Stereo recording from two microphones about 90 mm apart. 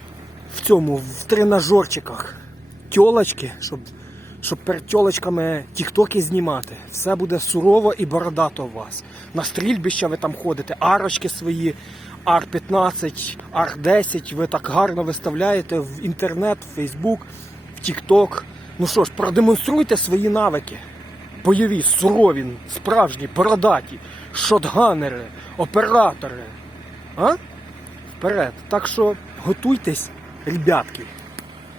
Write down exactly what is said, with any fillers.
в цьому, в тренажерчиках тьолочки, щоб, щоб перед тьолочками тіктоки знімати. Все буде сурово і бородато у вас. На стрільбища ви там ходите, арочки свої, ар п'ятнадцять, ар десять, ви так гарно виставляєте в інтернет, в Фейсбук, в тікток. Ну що ж, продемонструйте свої навики. Бойові, сурові, справжні, бородаті, шотганери, оператори. А? Вперед. Так що готуйтесь, ребятки.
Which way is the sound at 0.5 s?
15° left (ahead or behind).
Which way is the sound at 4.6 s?
20° left (ahead or behind).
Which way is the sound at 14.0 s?
15° left (ahead or behind).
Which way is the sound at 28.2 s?
Centre (ahead or behind).